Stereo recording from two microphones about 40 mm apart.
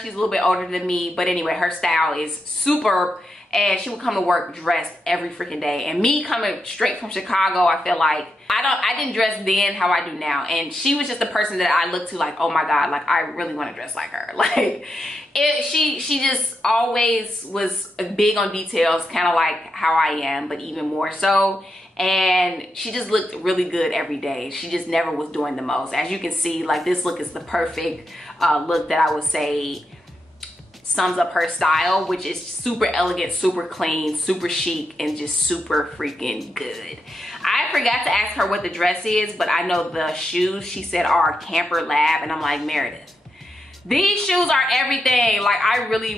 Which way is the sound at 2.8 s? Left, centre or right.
Centre.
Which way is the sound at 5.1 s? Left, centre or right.
Centre.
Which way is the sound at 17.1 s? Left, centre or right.
Left.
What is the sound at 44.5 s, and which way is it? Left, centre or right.
Speech, centre.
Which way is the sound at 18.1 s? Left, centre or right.
Centre.